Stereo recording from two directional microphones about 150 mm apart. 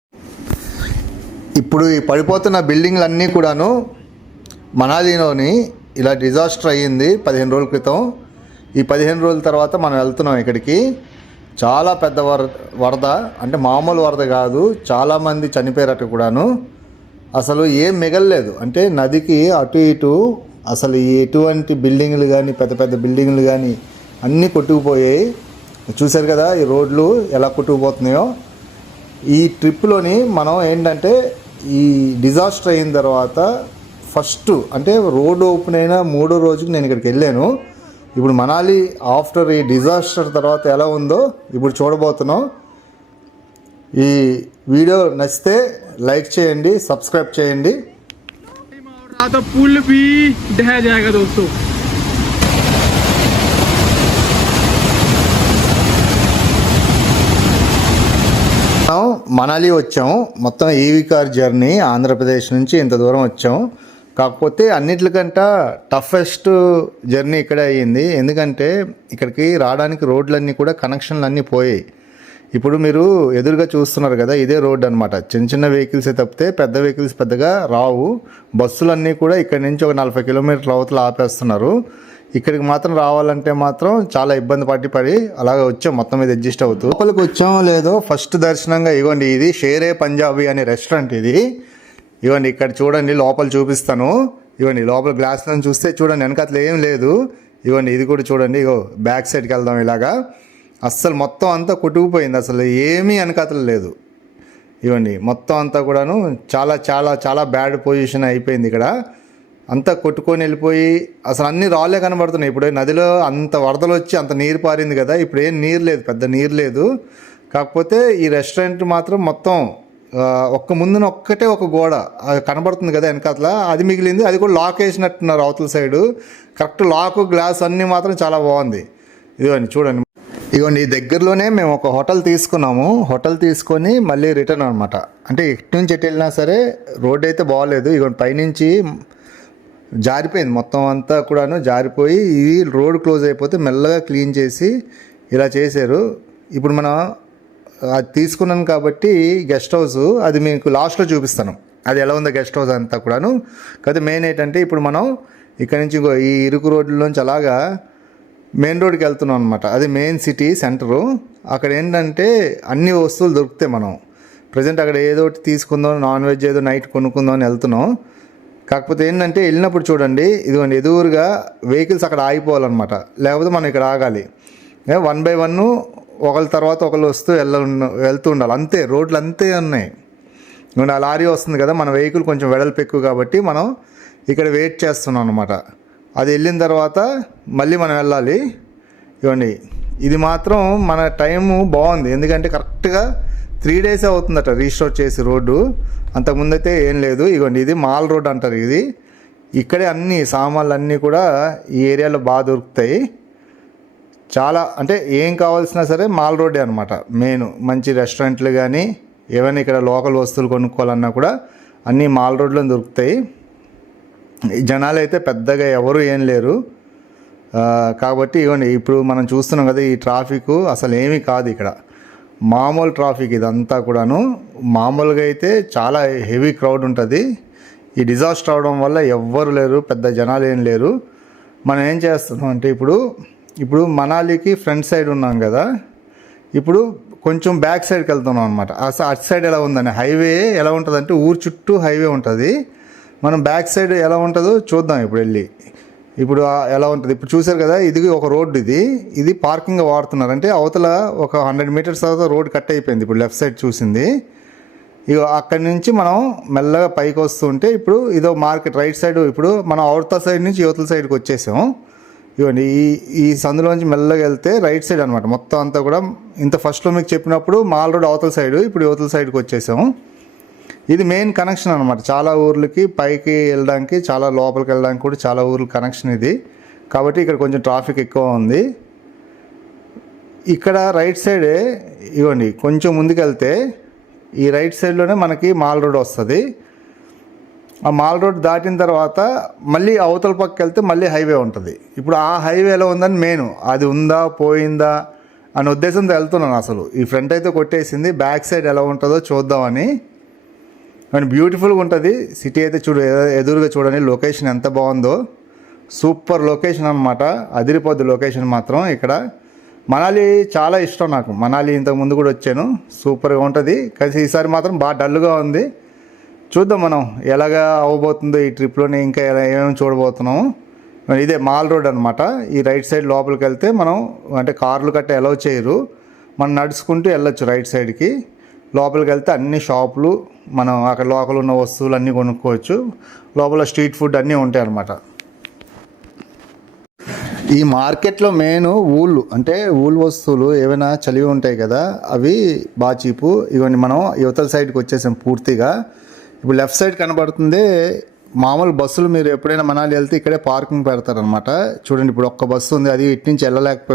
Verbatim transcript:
ఇప్పుడు ఈ పడిపోతున్న బిల్డింగ్లన్నీ కూడాను మనాలిలోని ఇలా డిజాస్టర్ అయ్యింది పదిహేను రోజుల క్రితం. ఈ పదిహేను రోజుల తర్వాత మనం వెళ్తున్నాం ఇక్కడికి. చాలా పెద్ద వర వరద అంటే మామూలు వరద కాదు, చాలామంది చనిపోయారట కూడాను. అసలు ఏం మిగలలేదు. అంటే నదికి అటు ఇటు అసలు ఎటువంటి బిల్డింగ్లు కానీ పెద్ద పెద్ద బిల్డింగ్లు కానీ అన్నీ కొట్టుకుపోయాయి. చూశారు కదా ఈ రోడ్లు ఎలా కొట్టుకుపోతున్నాయో. ఈ ట్రిప్లోని మనం ఏంటంటే ఈ డిజాస్టర్ అయిన తర్వాత ఫస్ట్ అంటే రోడ్డు ఓపెన్ అయిన మూడో రోజుకి నేను ఇక్కడికి వెళ్ళాను. ఇప్పుడు మనాలి ఆఫ్టర్ ఈ డిజాస్టర్ తర్వాత ఎలా ఉందో ఇప్పుడు చూడబోతున్నాం. ఈ వీడియో నచ్చితే लाइक చేయండి, सब्सक्राइब చేయండి. तो पुल भी ढह जाएगा दोस्तों. మనాలి వచ్చాము. మొత్తం ఈవీ కార్ జర్నీ ఆంధ్రప్రదేశ్ నుంచి ఇంత దూరం వచ్చాము. కాకపోతే అన్నిటికంటే టఫెస్ట్ జర్నీ ఇక్కడే అయ్యింది. ఎందుకంటే ఇక్కడికి రావడానికి రోడ్లన్నీ కూడా కనెక్షన్లు అన్నీ పోయాయి. ఇప్పుడు మీరు ఎదురుగా చూస్తున్నారు కదా, ఇదే రోడ్ అనమాట. చిన్న చిన్న వెహికల్సే తప్పితే పెద్ద వెహికల్స్ పెద్దగా రావు. బస్సులన్నీ కూడా ఇక్కడి నుంచి ఒక నలభై కిలోమీటర్ల అవతల ఆపేస్తున్నారు. ఇక్కడికి మాత్రం రావాలంటే మాత్రం చాలా ఇబ్బంది పడి పడి అలాగే వచ్చాం. మొత్తం మీద అడ్జస్ట్ అవుతూ లోపలికి వచ్చామో లేదో ఫస్ట్ దర్శనంగా ఇవ్వండి, ఇది షేరే పంజాబీ అనే రెస్టారెంట్. ఇది ఇవ్వండి ఇక్కడ చూడండి, లోపల చూపిస్తాను. ఇవ్వండి లోపల గ్లాస్లో చూస్తే చూడండి వెనకాతలు ఏం లేదు. ఇవ్వండి ఇది కూడా చూడండి. ఇగో బ్యాక్ సైడ్కి వెళ్దాం. ఇలాగా అస్సలు మొత్తం అంతా కొట్టుకుపోయింది, అసలు ఏమీ వెనకాతలు లేదు. ఇవ్వండి మొత్తం అంతా కూడాను చాలా చాలా చాలా బ్యాడ్ పొజిషన్ అయిపోయింది. ఇక్కడ అంతా కొట్టుకొని వెళ్ళిపోయి అసలు అన్ని రాళ్ళే కనబడుతున్నాయి. ఇప్పుడు నదిలో అంత వరదలు వచ్చి అంత నీరు పారింది కదా, ఇప్పుడు ఏం నీరు లేదు, పెద్ద నీరు లేదు. కాకపోతే ఈ రెస్టారెంట్ మాత్రం మొత్తం ఒక్క ముందున ఒక్కటే ఒక గోడ కనబడుతుంది కదా వెనకాతల, అది మిగిలింది. అది కూడా లాక్ వేసినట్టున్నారు అవతల సైడు. కరెక్ట్ లాక్ గ్లాస్ అన్నీ మాత్రం చాలా బాగుంది. ఇదిగోండి చూడండి. ఇదిగోండి ఈ దగ్గరలోనే మేము ఒక హోటల్ తీసుకున్నాము. హోటల్ తీసుకొని మళ్ళీ రిటర్న్ అనమాట. అంటే ఎటు నుంచి ఎటు వెళ్ళినా సరే రోడ్ అయితే బాగోలేదు. ఇదిగోండి పైనుంచి జారిపోయింది, మొత్తం అంతా కూడాను జారిపోయి ఇది రోడ్ క్లోజ్ అయిపోతే మెల్లగా క్లీన్ చేసి ఇలా చేశారు. ఇప్పుడు మనం అది తీసుకున్నాను కాబట్టి గెస్ట్ హౌస్ అది మీకు లాస్ట్లో చూపిస్తాను, అది ఎలా ఉందో గెస్ట్ హౌస్ అంతా కూడాను. కాకపోతే మెయిన్ ఏంటంటే ఇప్పుడు మనం ఇక్కడ నుంచి ఈ ఇరుకు రోడ్లలోంచి అలాగా మెయిన్ రోడ్కి వెళ్తున్నాం అనమాట. అది మెయిన్ సిటీ సెంటరు. అక్కడ ఏంటంటే అన్ని వస్తువులు దొరుకుతాయి. మనం ప్రజెంట్ అక్కడ ఏదో ఒకటి తీసుకుందాం, నాన్ వెజ్ ఏదో నైట్ కొనుక్కుందాం అని వెళ్తున్నాం. కాకపోతే ఏంటంటే వెళ్ళినప్పుడు చూడండి ఇదిగోండి ఎదురుగా వెహికల్స్ అక్కడ ఆగిపోవాలన్నమాట, లేకపోతే మనం ఇక్కడ ఆగాలి. వన్ బై వన్ ఒకళ్ళ తర్వాత ఒకళ్ళు వస్తూ వెళ్ళ వెళ్తూ ఉండాలి. అంతే, రోడ్లు అంతే ఉన్నాయి. ఆ లారీ వస్తుంది కదా, మన వెహికల్ కొంచెం వెడల్పు ఎక్కువ కాబట్టి మనం ఇక్కడ వెయిట్ చేస్తున్నాం అనమాట. అది వెళ్ళిన తర్వాత మళ్ళీ మనం వెళ్ళాలి. ఇవ్వండి, ఇది మాత్రం మన టైము బాగుంది, ఎందుకంటే కరెక్ట్గా త్రీ డేస్ అవుతుందట రీస్టోర్ చేసి రోడ్డు. అంతకుముందు అయితే ఏం లేదు. ఇవ్వండి, ఇది మాల్ రోడ్ అంటారు ఇది. ఇక్కడే అన్ని సామాన్లు అన్నీ కూడా ఈ ఏరియాలో బాగా దొరుకుతాయి. చాలా అంటే ఏం కావాల్సినా సరే మాల్ రోడ్డే అనమాట మెయిన్. మంచి రెస్టారెంట్లు కానీ ఏమైనా ఇక్కడ లోకల్ వస్తువులు కొనుక్కోవాలన్నా కూడా అన్నీ మాల్ రోడ్లో దొరుకుతాయి. జనాలు అయితే పెద్దగా ఎవరు ఏం లేరు కాబట్టి ఇవ్వండి, ఇప్పుడు మనం చూస్తున్నాం కదా ఈ ట్రాఫిక్ అసలు ఏమీ కాదు ఇక్కడ, మామూలు ట్రాఫిక్ ఇదంతా కూడాను. మామూలుగా అయితే చాలా హెవీ క్రౌడ్ ఉంటుంది. ఈ డిజాస్టర్ అవడం వల్ల ఎవ్వరు లేరు, పెద్ద జనాలు ఏం లేరు. మనం ఏం చేస్తున్నాం అంటే ఇప్పుడు ఇప్పుడు మనాలికి ఫ్రంట్ సైడ్ ఉన్నాం కదా, ఇప్పుడు కొంచెం బ్యాక్ సైడ్కి వెళ్తున్నాం అనమాట. అసలు అటు సైడ్ ఎలా ఉందని హైవే ఎలా ఉంటుందంటే ఊరు చుట్టూ హైవే ఉంటుంది. మనం బ్యాక్ సైడ్ ఎలా ఉంటుందో చూద్దాం ఇప్పుడు వెళ్ళి. ఇప్పుడు ఎలా ఉంటుంది ఇప్పుడు చూసారు కదా, ఇది ఒక రోడ్డు, ఇది ఇది పార్కింగ్ వాడుతున్నారు. అంటే అవతల ఒక హండ్రెడ్ మీటర్స్ తర్వాత రోడ్ కట్ అయిపోయింది. ఇప్పుడు లెఫ్ట్ సైడ్ చూసింది, ఇక అక్కడి నుంచి మనం మెల్లగా పైకి వస్తుంటే ఇప్పుడు ఇదో మార్కెట్ రైట్ సైడ్. ఇప్పుడు మనం అవతల సైడ్ నుంచి యువతల సైడ్కి వచ్చేసాం. ఇవ్వండి, ఈ ఈ సందులోంచి మెల్లగా వెళ్తే రైట్ సైడ్ అనమాట మొత్తం అంతా కూడా. ఇంత ఫస్ట్లో మీకు చెప్పినప్పుడు మాల్ రోడ్ అవతల సైడ్, ఇప్పుడు యువతల సైడ్కి వచ్చేసాము. ఇది మెయిన్ కనెక్షన్ అనమాట చాలా ఊర్లకి, పైకి వెళ్ళడానికి చాలా లోపలికి వెళ్ళడానికి కూడా చాలా ఊర్ల కనెక్షన్ ఇది. కాబట్టి ఇక్కడ కొంచెం ట్రాఫిక్ ఎక్కువ ఉంది. ఇక్కడ రైట్ సైడే ఇవ్వండి, కొంచెం ముందుకు వెళ్తే ఈ రైట్ సైడ్లోనే మనకి మాల్ రోడ్ వస్తుంది. ఆ మాల్ రోడ్ దాటిన తర్వాత మళ్ళీ అవతల పక్కకి వెళ్తే మళ్ళీ హైవే ఉంటుంది. ఇప్పుడు ఆ హైవేలో ఉందని మెయిన్, అది ఉందా పోయిందా అనే ఉద్దేశంతో వెళ్తున్నాను. అసలు ఈ ఫ్రంట్ అయితే కొట్టేసింది, బ్యాక్ సైడ్ ఎలా ఉంటుందో చూద్దామని. అండ్ బ్యూటిఫుల్గా ఉంటుంది సిటీ అయితే. చూడు ఎదురుగా చూడండి లొకేషన్ ఎంత బాగుందో, సూపర్ లొకేషన్ అనమాట, అదిరిపోద్ది లొకేషన్ మాత్రం. ఇక్కడ మనాలి చాలా ఇష్టం నాకు, మనాలి ఇంతకు ముందు కూడా వచ్చాను, సూపర్గా ఉంటుంది. కానీ ఈసారి మాత్రం బాగా డల్గా ఉంది. చూద్దాం మనం ఎలాగా అవ్వబోతుందో ఈ ట్రిప్లోనే, ఇంకా ఎలా ఏమేమి చూడబోతున్నాము. ఇదే మాల్ రోడ్ అనమాట. ఈ రైట్ సైడ్ లోపలికి వెళ్తే మనం అంటే కార్లు కట్టే అలౌ చేయరు, మనం నడుచుకుంటూ వెళ్ళొచ్చు రైట్ సైడ్కి. లోపలికి వెళ్తే అన్ని షాపులు, మనం అక్కడ లోకల్ ఉన్న వస్తువులు అన్నీ కొనుక్కోవచ్చు. లోపల స్ట్రీట్ ఫుడ్ అన్నీ ఉంటాయి అన్నమాట. ఈ మార్కెట్లో మెయిన్ ఊళ్ళు, అంటే ఊళ్ళు వస్తువులు ఏమైనా చలివి ఉంటాయి కదా, అవి బాగా చీపు. ఇవన్నీ మనం యువతల సైడ్కి వచ్చేసాం పూర్తిగా. ఇప్పుడు లెఫ్ట్ సైడ్ కనబడుతుంది మామూలు బస్సులు. మీరు ఎప్పుడైనా మనాలి వెళ్తే ఇక్కడే పార్కింగ్ పెడతారనమాట. చూడండి ఇప్పుడు ఒక్క బస్సు ఉంది, అది ఇటు నుంచి వెళ్ళలేకపోయి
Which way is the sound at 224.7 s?
15° right (ahead or behind).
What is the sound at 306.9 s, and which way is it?
A man's voice, 15° right (ahead or behind).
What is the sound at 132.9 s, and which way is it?
Speech, 40° right (ahead or behind).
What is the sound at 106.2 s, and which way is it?
A man's voice, 10° right (ahead or behind).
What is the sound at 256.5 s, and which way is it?
A man's voice, 20° right (ahead or behind).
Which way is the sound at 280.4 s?
15° right (ahead or behind).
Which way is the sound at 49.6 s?
Centre (ahead or behind).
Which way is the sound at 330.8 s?
15° right (ahead or behind).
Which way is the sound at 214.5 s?
10° right (ahead or behind).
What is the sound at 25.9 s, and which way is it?
Speech, 20° left (ahead or behind).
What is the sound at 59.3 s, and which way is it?
Speech, 10° left (ahead or behind).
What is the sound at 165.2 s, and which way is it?
A man's voice, 20° right (ahead or behind).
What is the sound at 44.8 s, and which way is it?
Speech, 45° left (ahead or behind).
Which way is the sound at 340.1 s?
35° right (ahead or behind).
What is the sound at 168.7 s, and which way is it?
A man's voice, 20° right (ahead or behind).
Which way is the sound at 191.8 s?
10° right (ahead or behind).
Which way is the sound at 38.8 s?
35° left (ahead or behind).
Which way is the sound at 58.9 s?
25° left (ahead or behind).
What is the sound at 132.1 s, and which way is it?
Speech, 10° right (ahead or behind).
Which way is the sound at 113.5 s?
20° right (ahead or behind).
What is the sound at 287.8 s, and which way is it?
A man's voice, 15° right (ahead or behind).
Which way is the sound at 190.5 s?
Centre (ahead or behind).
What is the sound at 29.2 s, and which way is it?
Speech, 20° left (ahead or behind).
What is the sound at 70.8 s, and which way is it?
A man's voice, 15° right (ahead or behind).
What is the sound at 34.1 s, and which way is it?
Speech, 15° left (ahead or behind).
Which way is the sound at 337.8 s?
40° right (ahead or behind).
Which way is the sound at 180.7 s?
15° right (ahead or behind).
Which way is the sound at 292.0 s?
10° right (ahead or behind).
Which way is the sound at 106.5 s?
25° right (ahead or behind).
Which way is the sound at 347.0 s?
40° right (ahead or behind).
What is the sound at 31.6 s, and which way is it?
Speech, 15° left (ahead or behind).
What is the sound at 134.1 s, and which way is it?
Speech, 25° right (ahead or behind).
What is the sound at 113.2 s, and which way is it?
A man's voice, 10° right (ahead or behind).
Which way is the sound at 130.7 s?
45° right (ahead or behind).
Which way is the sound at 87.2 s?
30° left (ahead or behind).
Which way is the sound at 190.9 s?
10° right (ahead or behind).